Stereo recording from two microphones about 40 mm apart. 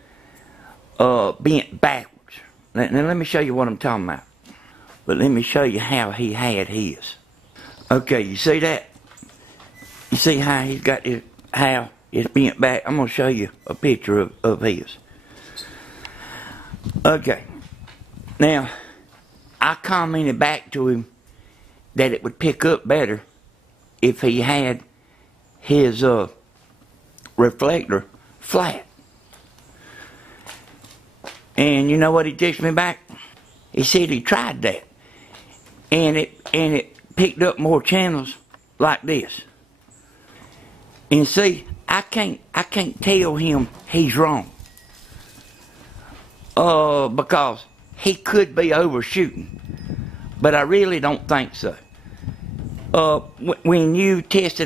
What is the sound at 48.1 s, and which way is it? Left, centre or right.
A man's voice, left.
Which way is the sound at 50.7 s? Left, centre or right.
Left.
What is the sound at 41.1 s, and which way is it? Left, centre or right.
A woman's voice, left.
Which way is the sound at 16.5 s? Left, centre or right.
Left.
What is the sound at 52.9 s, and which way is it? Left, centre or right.
Speech, left.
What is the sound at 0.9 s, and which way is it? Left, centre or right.
Speech, left.